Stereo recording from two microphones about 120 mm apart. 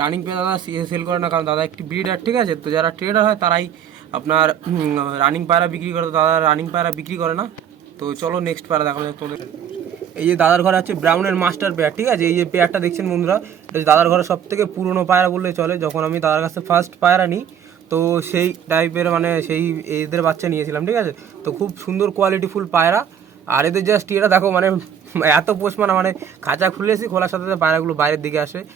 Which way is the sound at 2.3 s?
40° right (ahead or behind).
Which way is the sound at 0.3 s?
40° right (ahead or behind).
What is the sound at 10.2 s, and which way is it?
A man's voice, 15° right (ahead or behind).